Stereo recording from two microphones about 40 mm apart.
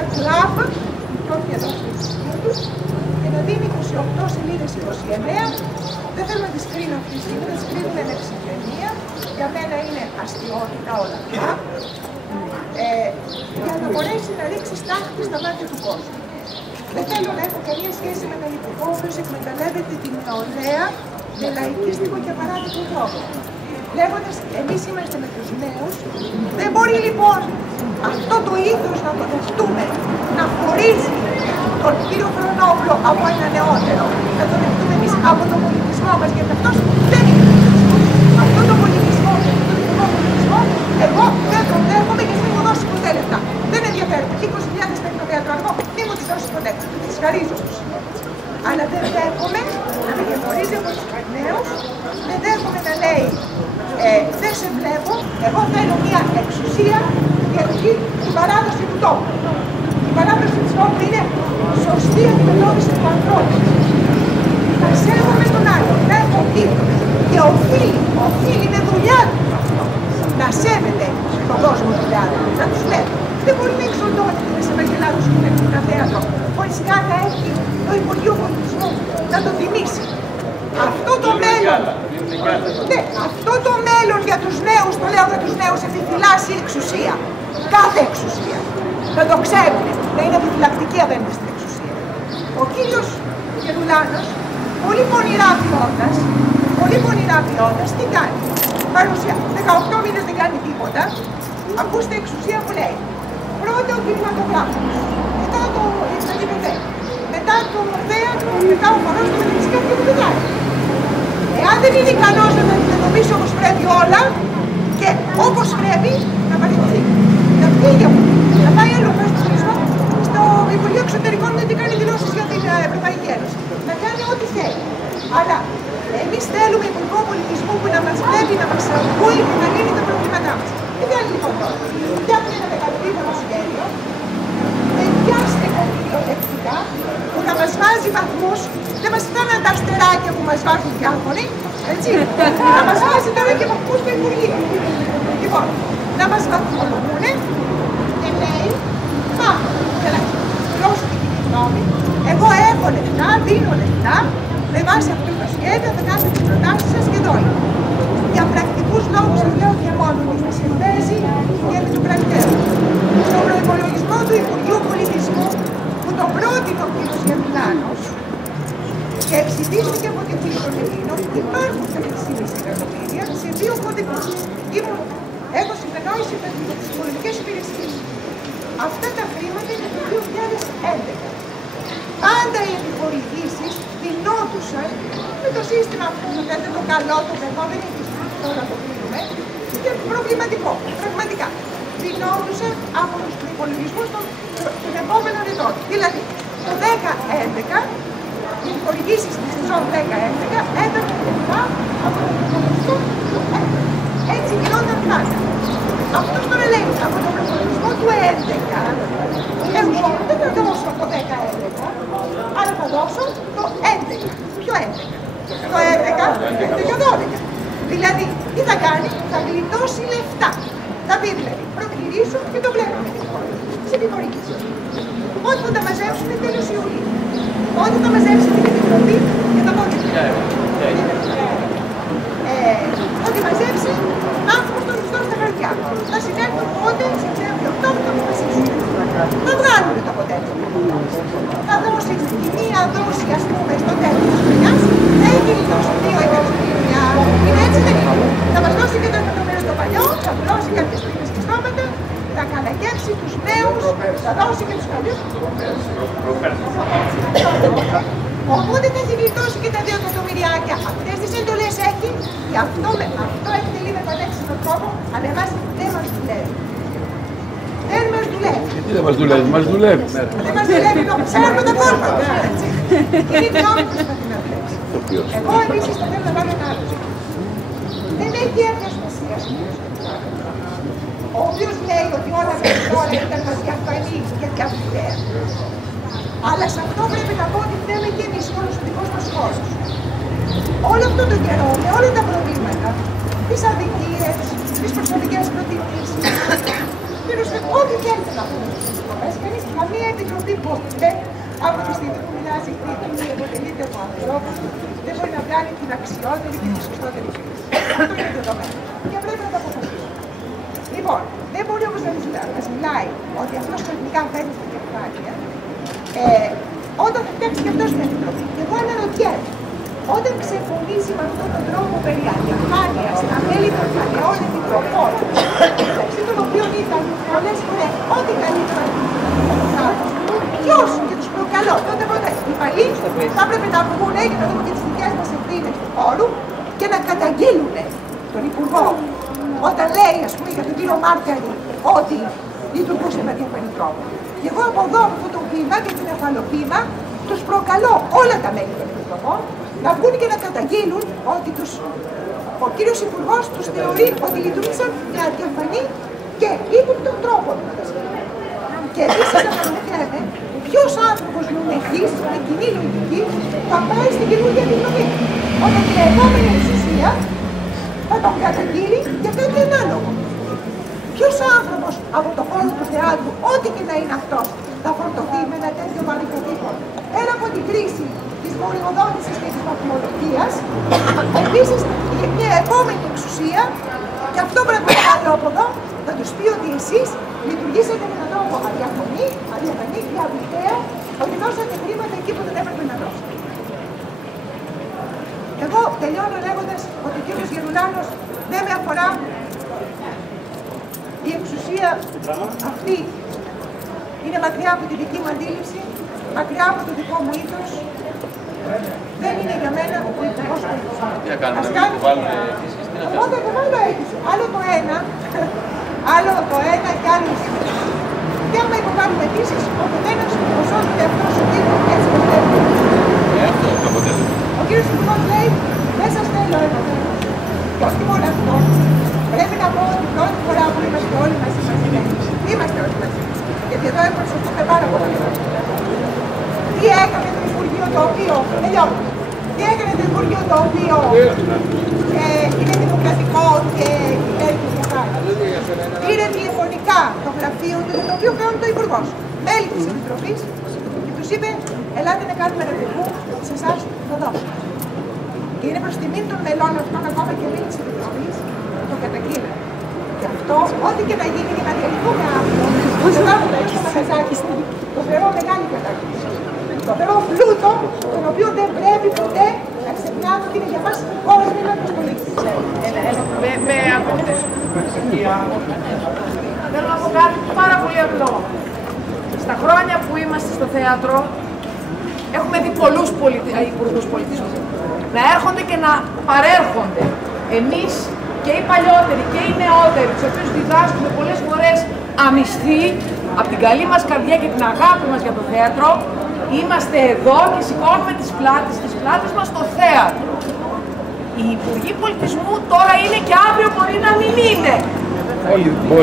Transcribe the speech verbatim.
Λάβα, όχι εδώ, και να δίνει είκοσι οκτώ σελίδες είκοσι εννέα. Δεν θέλω να τις κρίνω αυτή τη στιγμή, να τις κρίνουμε με ψυχραιμία. Για μένα είναι αστιότητα όλα αυτά. Ε, για να μπορέσει να ρίξει στάχτη στα μάτια του κόσμου. Δεν θέλω να έχω καμία σχέση με τον υπουργό, ο οποίος εκμεταλλεύεται την νεολαία με λαϊκίστικο και απαράδεκτο τρόπο. Λέγοντας, εμείς είμαστε με τους νέους, δεν μπορεί λοιπόν αυτό το ήθος να το δεχτούμε, να χωρίζει τον κύριο Χρονόπουλο από ένα νεότερο, να το δεχτούμε εμείς από τον πολιτισμό μας, γιατί αυτός δεν είναι πολιτισμός. Αυτό το πολιτισμό και αυτό το δικό πολιτισμό, εγώ δεν τον δέχομαι και δεν μου δώσει ποτέ λεφτά. Δεν ενδιαφέρομαι. Και είκοσι χιλιάδες τεχνοπέατρο αργό, μην μου τις δώσει ποτέ. Τις χαρίζω τους. Αλλά δεν δέχομαι να με διαχωρίζει από τους νέους, δεν δέχομαι να λέει ε, δεν σε βλέπω, εγώ θέλω μια εξουσία διαρκή την παράδοση του τόπου. Η παράδοση του τόπου είναι σωστή αντιμετώπιση του ανθρώπου. Θα σέβομαι τον άλλο, να έχω ήθος. Και οφείλει, οφείλει με δουλειά του να σέβεται τον κόσμο του θεάτρου, να τους λέει. Δεν μπορεί να εξοντώνεται σε Μαγελάδος που είναι ένα θέατρο, χωρίς καν να έχει το Υπουργείο Πολιτισμού να το τιμήσει. Αυτό το μέλλον, ναι, αυτό το μέλλον για τους νέους, το λέω για τους νέους, επιφυλάσσει εξουσία. Κάθε εξουσία. Να το ξέρουν, να είναι επιφυλακτική απέναντι στην εξουσία. Ο κύριος Γερουλάνος, πολύ πονηρά ποιώντας, πολύ πονηρά ποιώντας, τι κάνει. Παρουσία, δεκαοκτώ μήνες δεν κάνει τίποτα. Ακούστε εξουσία που λέει. Πρώτα ο κινηματογράφος, μετά το Ιψαντιπεδέ, μετά το θέατρο, μετά ο χορός του Μεταξικά και το πηγάει. Εάν δεν είναι ικανός να τα αντιμετωπίσει όπως πρέπει όλα και όπως πρέπει, να παραιτηθεί. Να φύγει από εκεί, να πάει άλλο στο τουρισμό, στο Υπουργείο Εξωτερικών γιατί κάνει δηλώσεις για την Ευρωπαϊκή Ένωση. Να κάνει ό,τι θέλει. Αλλά εμείς θέλουμε υπουργό πολιτισμού που να μας πρέπει να μας ακούει και να λύνει τα προβλήματά μας. Τι κάνει λοιπόν τώρα. Φτιάχνει ένα μεγαλύτερο σχέδιο, ενδιάστικο κυριολεκτικά, που να μας βάζει βαθμούς, δεν μας φτάνουν τα αστεράκια που μας βάζουν διάφοροι, έτσι, να μας βάζει τώρα και βαθμούς στο Υπουργείο. Λοιπόν, να μας βαθμολογούν και λέει, μα, για να δώσω την κοινή γνώμη, εγώ έχω λεφτά, δίνω λεφτά, με βάση αυτό το σχέδιο θα κάνετε τις προτάσεις σας και εδώ είναι. Για πρακτικούς λόγους σας λέω και μόνο, μη συμπέζει και επί του πρακτέρου. Στον προϋπολογισμό του Υπουργείου Πολιτισμού, που τον πρότεινε ο κ. Γερουλάνος και ψηφίστηκε από την Βουλή των Ελλήνων, υπάρχουν τρία εκατομμύρια σε δύο κωδικούς. Έχω συνεννόηση με τις πολιτικές υπηρεσίες. Αυτά τα χρήματα είναι το δύο χιλιάδες έντεκα. Πάντα οι επιχορηγήσεις δινόντουσαν με το σύστημα αυτό, το καλό, το κακό, δεν είναι τώρα το κρίνουμε, και προβληματικό, πραγματικά. Δινόντουσαν από τους προϋπολογισμούς των, των επόμενων ετών. Δηλαδή, το δέκα έντεκα, οι επιχορηγήσεις της σεζόν δέκα έντεκα έπαιρναν λεφτά από τον προϋπολογισμό του έντεκα. Έτσι γινόταν πάντα. Αυτός τώρα λέει, από τον προϋπολογισμό του έντεκα, εγώ δεν θα δώσω το δέκα έντεκα, αλλά θα δώσω το έντεκα. Ποιο έντεκα? Το έντεκα, έντεκα δώδεκα. Δηλαδή, τι θα κάνει? Θα γλιτώσει λεφτά. Θα πει δηλαδή, προκυρήσω και το βλέπουμε σε επιχορηγήσεις. Πότε θα τα μαζέψουν τέλος Ιουλίου. Πότε θα μαζέψουν την Επιτροπή για τα πόδια. Ότι μαζέψει, άνθρωπο στον μισθό στα χαρτιά. Θα συνέλθουν πότε, Σεπτέμβριο, Οκτώβριο, θα αποφασίσουν. Θα βγάλουν το αποτέλεσμα. Θα δώσει τη μία δόση, ας πούμε, στο τέλος της χρονιάς, θα έχει δώσει δύο εκατομμύρια. Είναι έτσι, δεν είναι. Θα μας δώσει και το εκατομμύριο στο παλιό, θα δώσει κάποιες τρύπες και στόματα, θα καταγέψει τους νέους, θα δώσει και τους παλιούς. Οπότε θα έχει γλιτώσει και τα δύο εκατομμυριάκια. Αυτές τις εντολές έχει και αυτό, αυτό εκτελεί με πανέξυπνο τρόπο, αλλά εμάς δεν μας δουλεύει. Δεν μας δουλεύει. Τι δεν μας δουλεύει, μας δουλεύει. Δεν μας δουλεύει, το ξέρουμε τα κόρπα. Είναι δυόμικος πατινατές. Εγώ επίσης θα θέλω να βάλω ένα άλλο. Δεν έχει έρθει σημασία. Ο οποίος λέει ότι όλα αυτά ήταν διαφανή και διαφανή. Αλλά σε αυτό πρέπει να πω ότι φταίμε και εμείς όλος ο δικός μας χώρος. Όλο αυτό το καιρό, με όλα τα προβλήματα, τις αδικίες, τις προσωπικές προτιμήσεις, ό,τι θέλετε να πούμε στις εκπομπές, κανείς καμία επιτροπή ποτέ από τη στιγμή που μιλάζει η κοινωνία αποτελείται από ανθρώπους, δεν μπορεί να βγάλει την αξιότερη και τη σωστότερη κρίση. Αυτό είναι δεδομένο. Και πρέπει να το αποφασίσουμε. Λοιπόν, δεν μπορεί όμως να μας μιλάει ότι αυτός ξαφνικά φέρνει στην κεφάλαια ε, όταν θα φτιάξει και αυτός την επιτροπή. Και εγώ αναρωτιέμαι, όταν ξεφωνήσει με αυτόν τον τρόπο περί αδιαφάνειας στα μέλη των παλαιών επιτροπών, μεταξύ των οποίων ήταν πολλές φορές ό,τι καλύτερο ποιος και τους προκαλώ. Τότε πρώτα οι παλιοί θα πρέπει να βγουν και να δούμε και τις δικές μας ευθύνες του χώρου και να καταγγείλουν τον Υπουργό όταν λέει, ας πούμε, για τον κύριο Μάρκαρη ότι λειτουργούσε με διαφορετικό τρόπο. Και εγώ από εδώ, από αυτό το βήμα και την εφαλοποίημα, τους προκαλώ όλα τα μέλη των επιτροπών να βγουν και να καταγγείλουν ότι τους, ο κύριος Υπουργός τους θεωρεί ότι λειτουργήσαν με αδιαφανή και ύποπτο τρόπο. Και επίσης αναρωτιέμαι ποιος άνθρωπος νομεχής με κοινή λογική θα πάει στην καινούργια επιτροπή. Όταν την επόμενη εξουσία θα τον καταγγείλει για κάτι ανάλογο. Ποιος άνθρωπος από το χώρο του θεάτρου, ό,τι και να είναι αυτό, θα φορτωθεί με ένα τέτοιο βαρυκοτύπο. Πέρα από την κρίση της μοριοδότησης και της μαφιολογίας, επίσης μια επόμενη εξουσία, και αυτό πρέπει να πάρει από εδώ, θα τους πει ότι εσείς λειτουργήσατε με τον τρόπο αδιαφανή, αδιαφανή και αβυθέα, ότι δώσατε χρήματα εκεί που δεν έπρεπε να δώσετε. Εγώ τελειώνω λέγοντας ότι ο κύριος Γερουλάνος δεν με αφορά η εξουσία αυτή. Είναι μακριά από τη δική μου αντίληψη, μακριά από το δικό μου ήθος. Δεν είναι για μένα ο πολιτικός πολιτισμός. Τι να κάνουμε, να βάλουμε αίτηση. Οπότε δεν βάλω αίτηση. Άλλο το ένα, άλλο το ένα και άλλο η σύμβαση. Και άμα υποβάλουμε αιτήσεις, ο καθένας προσώζεται αυτός ο τύπος έτσι αποτέλεσμα. Ε, αυτό είναι το αποτέλεσμα. Ο κύριος Υπουργός λέει, δεν σας θέλω ένα τέλος. Και όχι μόνο αυτό. Πρέπει να πω ότι πρώτη φορά που είμαστε όλοι μαζί μαζί, είμαστε όλοι μαζί. Γιατί εδώ εκπροσωπούμε πάρα πολύ. Τι έκανε το Υπουργείο το οποίο, τελειώνω, τι έκανε το Υπουργείο το οποίο ε, είναι δημοκρατικό και κυβέρνηση του διαφάνεια. Πήρε τηλεφωνικά το γραφείο του, το οποίο κάνουν το Υπουργός, μέλη της Επιτροπής, και τους είπε, ελάτε να κάνουμε ραντεβού, σε εσάς θα δώσουμε. Και είναι προς τιμήν των μελών αυτών, ακόμα και μέλη της Επιτροπής, το καταγγείλαν. Γι' αυτό, ό,τι και να γίνει και να διαλυθούμε αύριο, που σε βάζουν τα ίσια μαγαζάκι σου, το θεωρώ μεγάλη καταγγελία. Το θεωρώ πλούτο, τον οποίο δεν πρέπει ποτέ να ξεχνάμε ότι είναι για μας όλες τις μέρες πολίτες. Με ακούτε. Θέλω να πω κάτι πάρα πολύ απλό. Στα χρόνια που είμαστε στο θέατρο, έχουμε δει πολλούς υπουργούς πολιτισμού να έρχονται και να παρέρχονται. Εμείς και οι παλιότεροι και οι νεότεροι, τους οποίους διδάσκουμε πολλές φορές αμυστοί, από την καλή μας καρδιά και την αγάπη μας για το θέατρο, είμαστε εδώ και σηκώνουμε τις πλάτες, τις πλάτες μας στο θέατρο. Οι υπουργοί πολιτισμού τώρα είναι και αύριο μπορεί να μην είναι.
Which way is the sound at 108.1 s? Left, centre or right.
Centre.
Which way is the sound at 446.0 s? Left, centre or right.
Centre.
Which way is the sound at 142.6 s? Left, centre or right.
Centre.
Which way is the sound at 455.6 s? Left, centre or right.
Centre.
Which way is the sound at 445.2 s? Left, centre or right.
Right.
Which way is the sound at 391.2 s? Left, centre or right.
Centre.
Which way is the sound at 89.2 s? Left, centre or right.
Centre.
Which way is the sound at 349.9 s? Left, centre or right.
Centre.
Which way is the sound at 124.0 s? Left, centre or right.
Centre.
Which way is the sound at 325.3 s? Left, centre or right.
Centre.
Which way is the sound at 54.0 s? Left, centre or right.
Centre.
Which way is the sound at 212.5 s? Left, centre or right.
Centre.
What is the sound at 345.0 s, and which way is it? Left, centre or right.
Speech, centre.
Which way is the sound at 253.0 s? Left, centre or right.
Centre.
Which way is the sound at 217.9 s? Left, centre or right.
Centre.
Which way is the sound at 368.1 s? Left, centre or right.
Centre.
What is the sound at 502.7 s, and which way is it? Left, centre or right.
Speech, centre.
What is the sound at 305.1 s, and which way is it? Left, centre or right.
Speech, centre.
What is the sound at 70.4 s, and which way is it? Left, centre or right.
Vehicle, centre.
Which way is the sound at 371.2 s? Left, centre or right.
Centre.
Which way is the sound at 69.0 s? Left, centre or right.
Centre.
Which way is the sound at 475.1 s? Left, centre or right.
Centre.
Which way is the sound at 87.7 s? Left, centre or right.
Centre.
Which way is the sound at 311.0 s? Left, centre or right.
Centre.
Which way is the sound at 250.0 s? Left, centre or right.
Centre.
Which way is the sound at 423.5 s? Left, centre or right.
Centre.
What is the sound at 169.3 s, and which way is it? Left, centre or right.
Speech, centre.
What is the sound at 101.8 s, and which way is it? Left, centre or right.
Speech, centre.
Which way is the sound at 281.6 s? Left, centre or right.
Centre.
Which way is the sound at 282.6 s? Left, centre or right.
Centre.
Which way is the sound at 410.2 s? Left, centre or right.
Centre.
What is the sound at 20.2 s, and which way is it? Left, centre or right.
Speech, centre.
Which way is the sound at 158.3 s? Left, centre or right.
Centre.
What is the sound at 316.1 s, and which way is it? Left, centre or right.
Speech, centre.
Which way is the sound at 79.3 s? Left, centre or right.
Centre.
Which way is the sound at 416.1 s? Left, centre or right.
Centre.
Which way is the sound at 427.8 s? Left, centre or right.
Centre.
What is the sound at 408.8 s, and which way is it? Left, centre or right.
Speech, centre.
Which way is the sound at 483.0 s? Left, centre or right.
Centre.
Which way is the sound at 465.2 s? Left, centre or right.
Centre.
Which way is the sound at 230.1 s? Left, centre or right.
Centre.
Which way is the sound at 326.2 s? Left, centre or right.
Centre.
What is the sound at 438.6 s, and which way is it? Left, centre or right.
Speech, centre.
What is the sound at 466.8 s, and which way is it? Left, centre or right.
Speech, centre.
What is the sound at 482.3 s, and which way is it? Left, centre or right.
Speech, centre.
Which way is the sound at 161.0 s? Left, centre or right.
Centre.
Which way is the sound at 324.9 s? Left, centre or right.
Centre.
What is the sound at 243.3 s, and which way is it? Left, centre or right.
Vehicle, centre.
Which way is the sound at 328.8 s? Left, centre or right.
Centre.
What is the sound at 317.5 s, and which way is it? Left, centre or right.
Speech, centre.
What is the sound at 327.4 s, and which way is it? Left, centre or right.
Chatter, centre.